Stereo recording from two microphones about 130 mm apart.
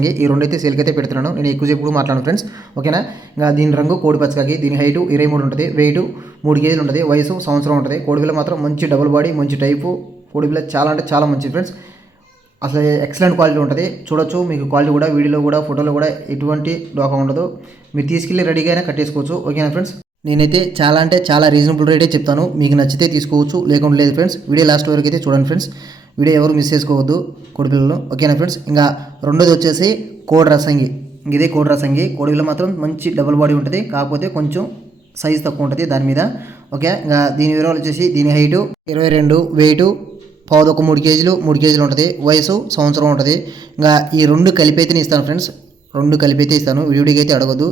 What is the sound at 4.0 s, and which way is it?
A man's voice, 10° right (ahead or behind).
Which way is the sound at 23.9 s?
30° right (ahead or behind).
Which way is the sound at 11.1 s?
25° right (ahead or behind).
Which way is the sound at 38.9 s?
45° right (ahead or behind).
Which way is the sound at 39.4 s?
35° right (ahead or behind).